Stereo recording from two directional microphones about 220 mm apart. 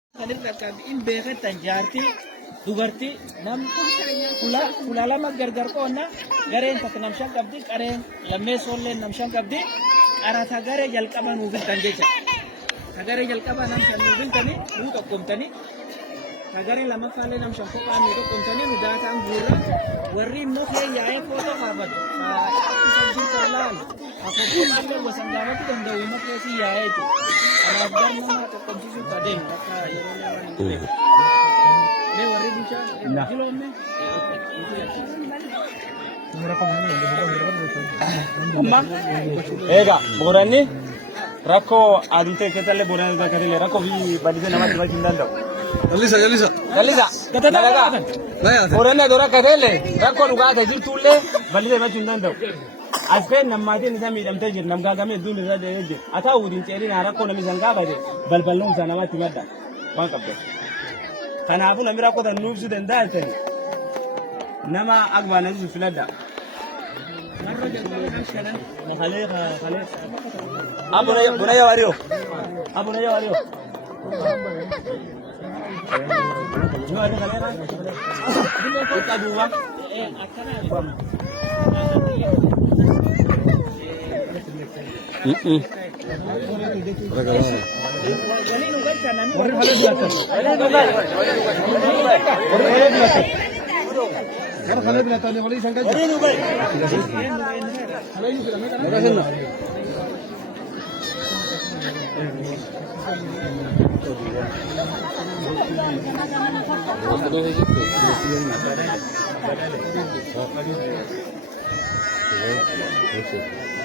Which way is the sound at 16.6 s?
55° right (ahead or behind).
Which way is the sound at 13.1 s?
50° right (ahead or behind).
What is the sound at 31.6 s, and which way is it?
Speech, 45° left (ahead or behind).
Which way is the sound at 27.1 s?
25° right (ahead or behind).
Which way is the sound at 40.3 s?
25° right (ahead or behind).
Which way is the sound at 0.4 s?
50° right (ahead or behind).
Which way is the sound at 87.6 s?
40° left (ahead or behind).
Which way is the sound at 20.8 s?
35° right (ahead or behind).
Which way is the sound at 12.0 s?
25° left (ahead or behind).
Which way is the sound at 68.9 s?
40° right (ahead or behind).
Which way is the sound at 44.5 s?
45° right (ahead or behind).